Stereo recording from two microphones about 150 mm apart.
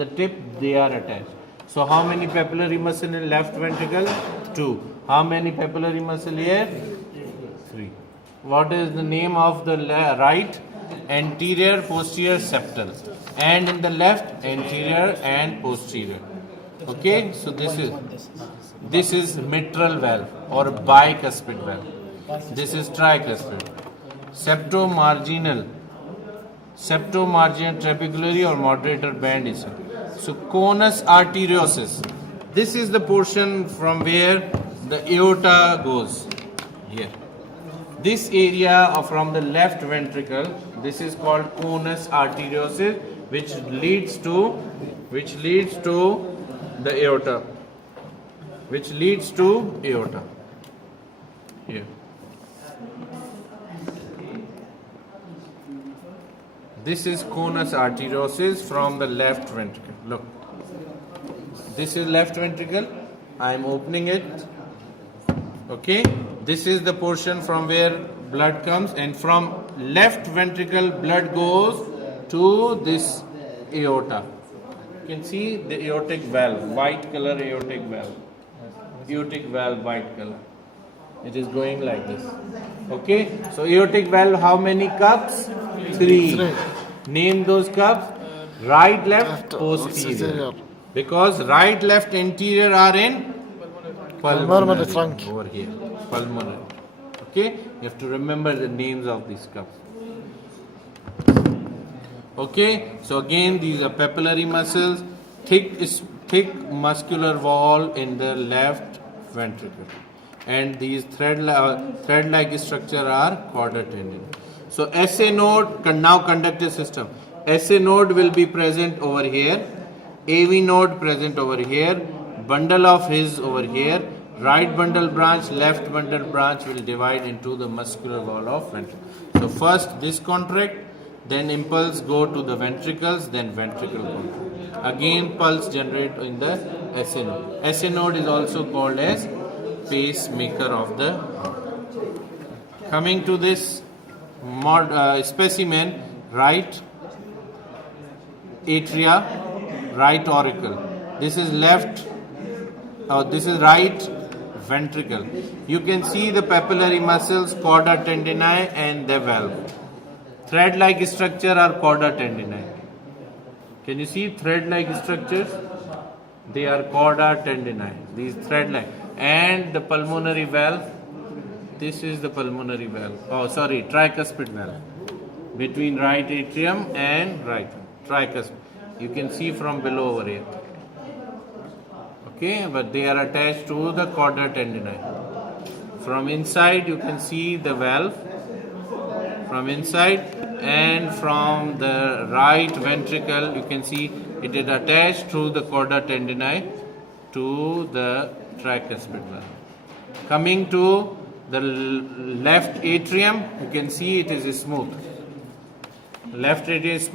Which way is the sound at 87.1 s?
15° left (ahead or behind).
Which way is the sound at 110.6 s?
25° left (ahead or behind).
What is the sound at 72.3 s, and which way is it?
A man's voice, 25° left (ahead or behind).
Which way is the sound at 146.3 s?
25° left (ahead or behind).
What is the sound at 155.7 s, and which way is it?
A man's voice, 25° left (ahead or behind).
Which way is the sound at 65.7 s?
20° left (ahead or behind).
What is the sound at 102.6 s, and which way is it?
A man's voice, 40° left (ahead or behind).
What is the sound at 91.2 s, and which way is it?
A man's voice, 10° left (ahead or behind).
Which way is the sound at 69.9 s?
50° left (ahead or behind).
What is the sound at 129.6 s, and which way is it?
A man's voice, 30° left (ahead or behind).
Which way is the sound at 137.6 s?
35° left (ahead or behind).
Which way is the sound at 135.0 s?
35° left (ahead or behind).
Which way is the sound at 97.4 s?
25° left (ahead or behind).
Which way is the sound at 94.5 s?
5° right (ahead or behind).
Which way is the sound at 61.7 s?
25° left (ahead or behind).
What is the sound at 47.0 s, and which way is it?
Speech, 5° left (ahead or behind).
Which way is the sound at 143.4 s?
30° left (ahead or behind).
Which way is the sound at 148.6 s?
25° left (ahead or behind).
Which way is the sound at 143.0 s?
45° left (ahead or behind).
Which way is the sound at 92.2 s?
35° left (ahead or behind).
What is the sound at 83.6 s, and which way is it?
A man's voice, 20° left (ahead or behind).